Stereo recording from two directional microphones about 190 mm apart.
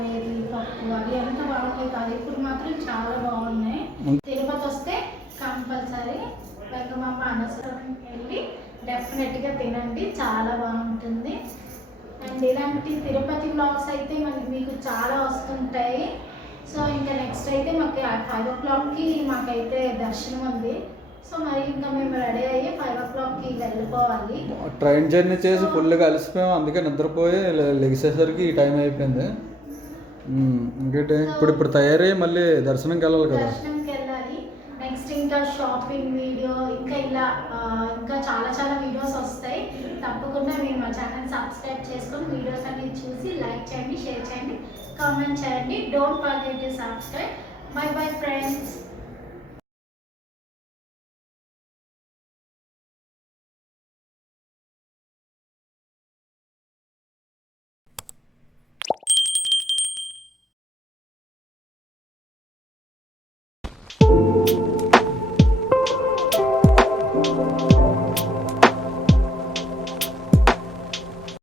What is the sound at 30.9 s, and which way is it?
Speech, 15° right (ahead or behind).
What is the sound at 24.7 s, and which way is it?
Speech, 15° right (ahead or behind).